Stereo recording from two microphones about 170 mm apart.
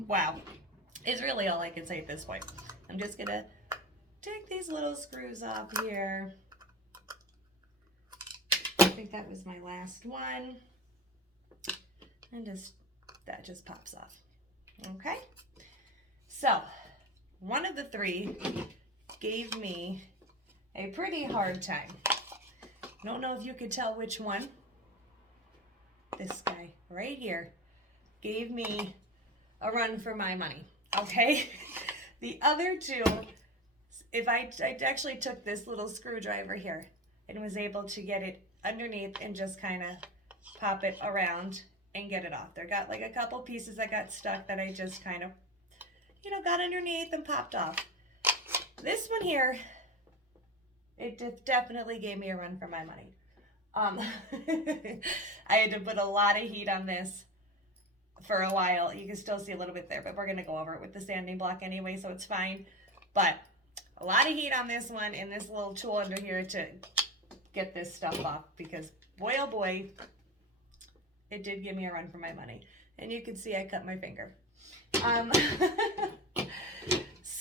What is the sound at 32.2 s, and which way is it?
Speech, 45° right (ahead or behind).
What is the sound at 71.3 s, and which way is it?
Speech, 45° right (ahead or behind).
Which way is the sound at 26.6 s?
45° right (ahead or behind).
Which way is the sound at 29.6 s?
50° right (ahead or behind).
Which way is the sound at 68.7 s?
45° right (ahead or behind).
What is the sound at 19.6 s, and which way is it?
Speech, 45° right (ahead or behind).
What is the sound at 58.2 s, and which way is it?
Speech, 45° right (ahead or behind).